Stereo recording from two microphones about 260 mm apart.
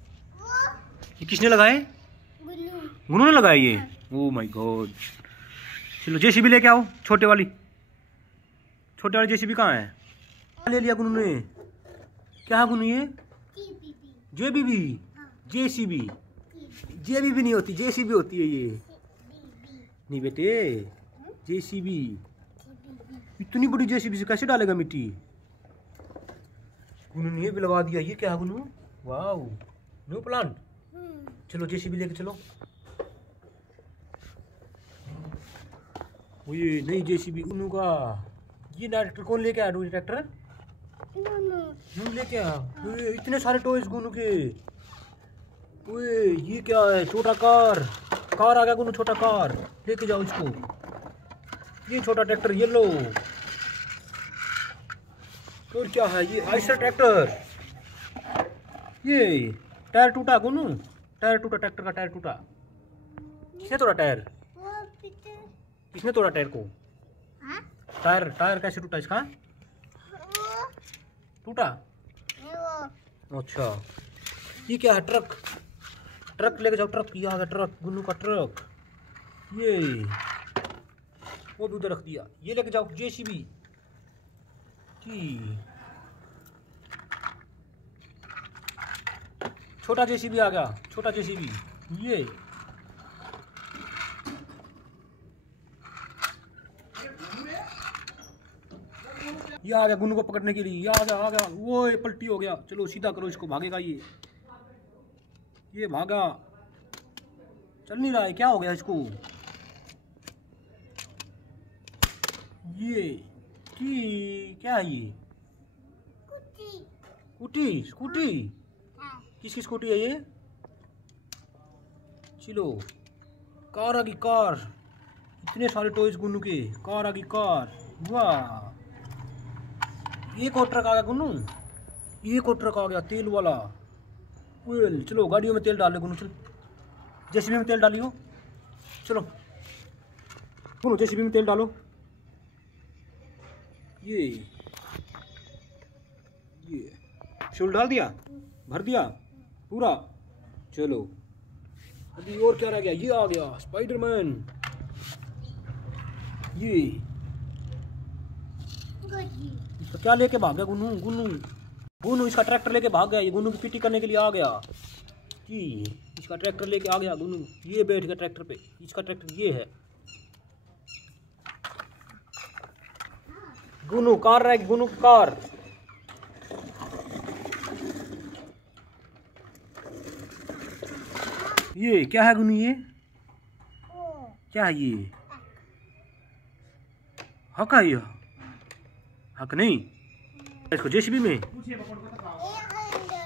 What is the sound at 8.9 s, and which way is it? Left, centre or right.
Speech, centre.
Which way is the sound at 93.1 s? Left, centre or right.
Centre.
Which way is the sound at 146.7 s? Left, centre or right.
Centre.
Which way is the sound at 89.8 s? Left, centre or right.
Centre.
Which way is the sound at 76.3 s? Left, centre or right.
Centre.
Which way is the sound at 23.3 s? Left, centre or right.
Centre.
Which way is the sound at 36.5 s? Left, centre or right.
Centre.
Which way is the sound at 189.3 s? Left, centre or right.
Centre.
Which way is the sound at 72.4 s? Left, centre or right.
Centre.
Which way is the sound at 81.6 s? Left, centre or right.
Centre.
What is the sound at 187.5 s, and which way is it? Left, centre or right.
Speech, centre.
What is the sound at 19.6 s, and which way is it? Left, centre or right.
Bird, centre.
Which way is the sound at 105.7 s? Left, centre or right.
Centre.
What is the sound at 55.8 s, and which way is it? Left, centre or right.
Speech, centre.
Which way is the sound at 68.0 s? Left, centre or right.
Centre.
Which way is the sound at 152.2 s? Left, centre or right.
Centre.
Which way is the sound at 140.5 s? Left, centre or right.
Centre.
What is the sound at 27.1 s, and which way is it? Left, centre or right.
Speech, centre.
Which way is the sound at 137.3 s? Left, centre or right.
Centre.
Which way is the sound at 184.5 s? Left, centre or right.
Centre.